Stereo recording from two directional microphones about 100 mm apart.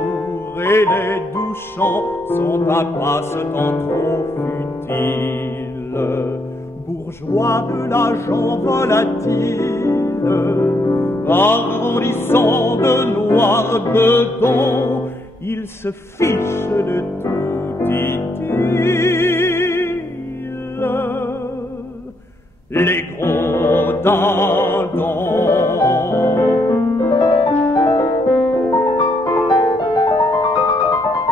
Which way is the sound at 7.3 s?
30° left (ahead or behind).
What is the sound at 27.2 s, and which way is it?
Music, 45° left (ahead or behind).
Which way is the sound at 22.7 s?
25° left (ahead or behind).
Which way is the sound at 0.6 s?
25° left (ahead or behind).